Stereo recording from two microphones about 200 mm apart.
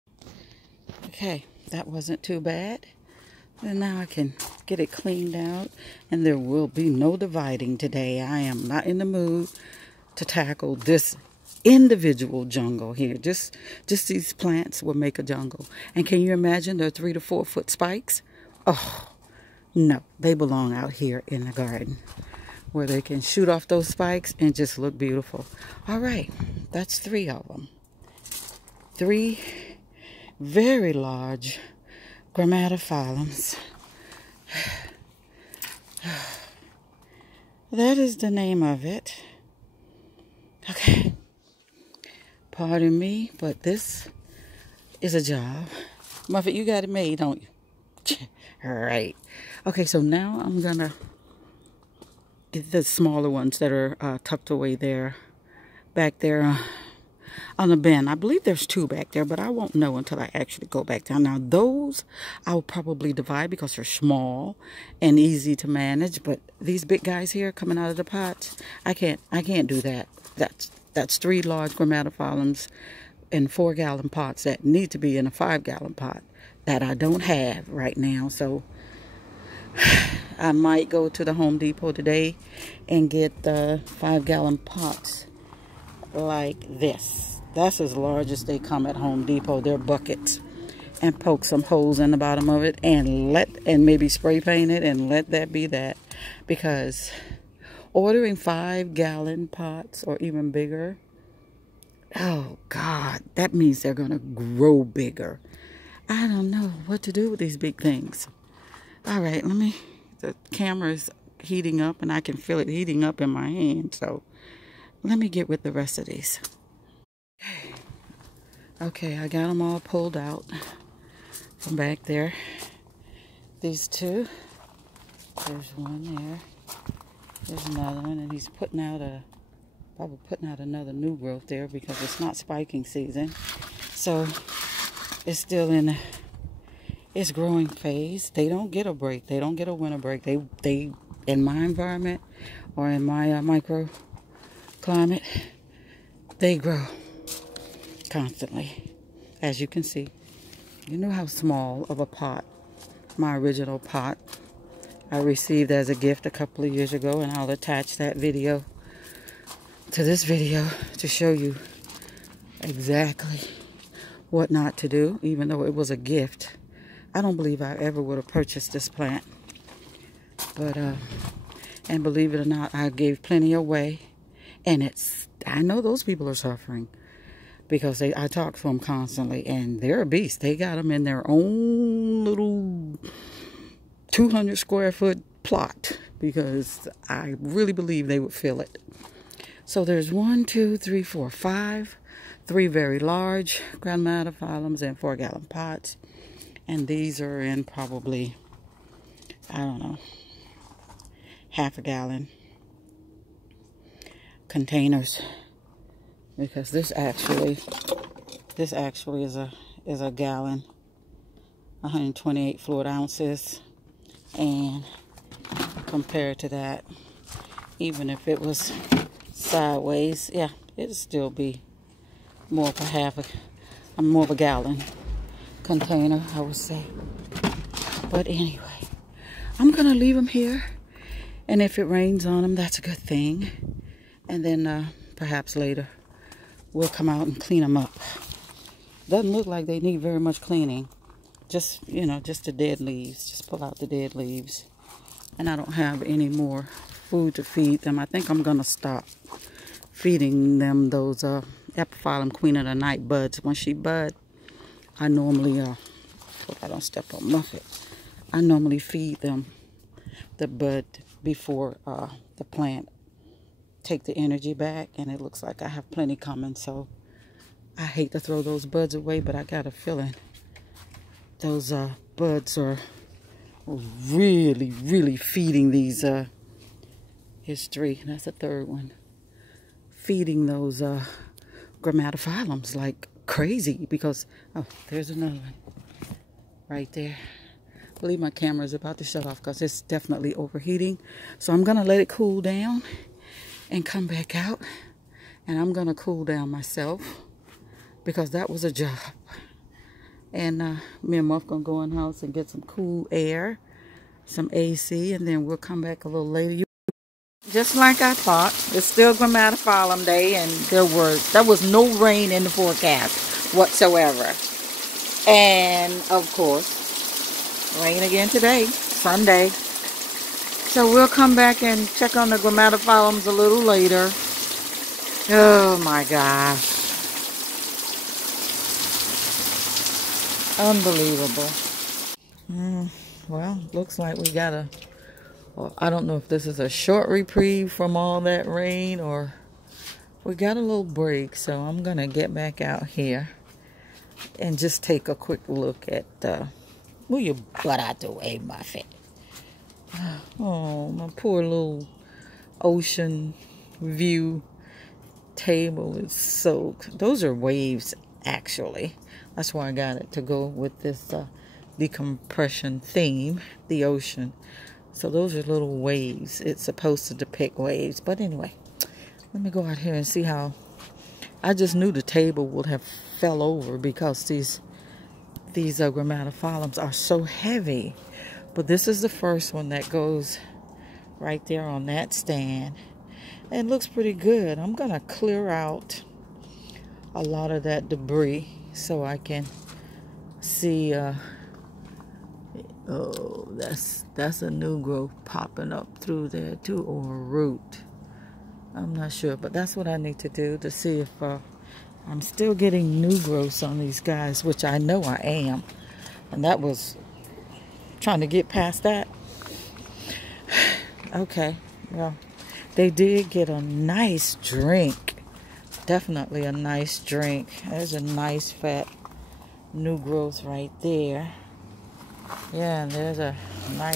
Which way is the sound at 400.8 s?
20° left (ahead or behind).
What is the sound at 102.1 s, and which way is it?
Speech, centre (ahead or behind).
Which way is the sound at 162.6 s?
5° right (ahead or behind).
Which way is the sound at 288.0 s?
20° left (ahead or behind).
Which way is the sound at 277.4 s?
Centre (ahead or behind).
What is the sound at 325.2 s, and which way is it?
Speech, centre (ahead or behind).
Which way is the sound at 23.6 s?
Centre (ahead or behind).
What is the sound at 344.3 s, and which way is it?
Speech, 15° left (ahead or behind).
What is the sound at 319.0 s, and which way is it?
Speech, 10° left (ahead or behind).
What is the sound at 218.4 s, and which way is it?
Speech, 15° left (ahead or behind).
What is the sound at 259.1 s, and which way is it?
Speech, 10° left (ahead or behind).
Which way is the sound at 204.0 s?
Centre (ahead or behind).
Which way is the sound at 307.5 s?
5° left (ahead or behind).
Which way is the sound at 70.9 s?
Centre (ahead or behind).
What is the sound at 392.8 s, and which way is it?
Speech, centre (ahead or behind).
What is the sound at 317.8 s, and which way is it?
Speech, 10° right (ahead or behind).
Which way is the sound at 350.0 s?
20° left (ahead or behind).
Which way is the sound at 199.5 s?
5° left (ahead or behind).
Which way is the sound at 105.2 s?
15° left (ahead or behind).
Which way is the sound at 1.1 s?
5° right (ahead or behind).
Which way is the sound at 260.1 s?
Centre (ahead or behind).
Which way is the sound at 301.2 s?
20° right (ahead or behind).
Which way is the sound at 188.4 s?
Centre (ahead or behind).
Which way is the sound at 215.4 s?
20° left (ahead or behind).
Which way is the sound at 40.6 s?
5° left (ahead or behind).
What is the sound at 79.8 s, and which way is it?
Speech, centre (ahead or behind).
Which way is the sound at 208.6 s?
Centre (ahead or behind).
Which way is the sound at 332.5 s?
15° left (ahead or behind).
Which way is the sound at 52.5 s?
5° left (ahead or behind).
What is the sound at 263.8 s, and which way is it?
Speech, 5° left (ahead or behind).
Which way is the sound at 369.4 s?
5° left (ahead or behind).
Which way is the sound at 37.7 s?
5° left (ahead or behind).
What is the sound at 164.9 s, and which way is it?
Speech, 5° left (ahead or behind).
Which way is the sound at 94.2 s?
5° left (ahead or behind).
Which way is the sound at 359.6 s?
10° right (ahead or behind).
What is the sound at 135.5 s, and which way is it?
Speech, centre (ahead or behind).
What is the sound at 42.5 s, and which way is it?
Speech, centre (ahead or behind).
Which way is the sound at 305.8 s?
15° right (ahead or behind).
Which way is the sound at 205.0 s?
20° right (ahead or behind).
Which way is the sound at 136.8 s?
5° right (ahead or behind).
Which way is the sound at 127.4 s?
5° right (ahead or behind).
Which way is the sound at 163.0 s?
15° left (ahead or behind).